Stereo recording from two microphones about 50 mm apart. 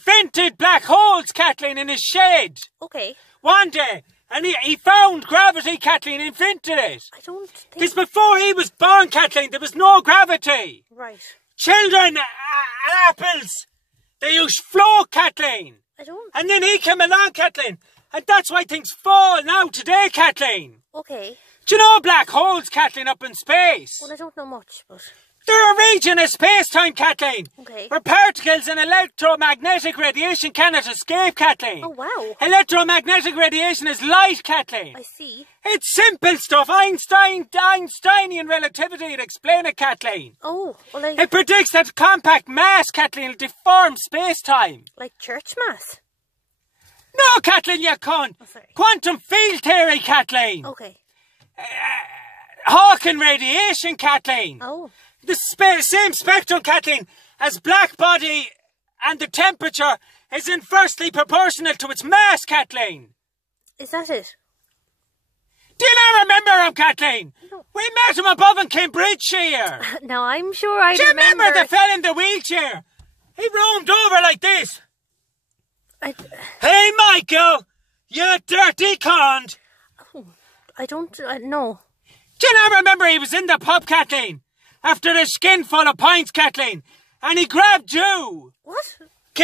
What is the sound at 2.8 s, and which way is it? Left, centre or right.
Speech, left.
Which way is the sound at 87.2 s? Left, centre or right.
Centre.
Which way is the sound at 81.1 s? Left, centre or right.
Left.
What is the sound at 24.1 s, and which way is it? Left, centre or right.
Speech, left.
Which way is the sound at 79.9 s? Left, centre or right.
Left.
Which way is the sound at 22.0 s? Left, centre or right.
Left.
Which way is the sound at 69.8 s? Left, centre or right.
Left.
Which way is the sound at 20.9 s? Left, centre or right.
Left.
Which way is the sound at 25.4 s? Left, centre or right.
Left.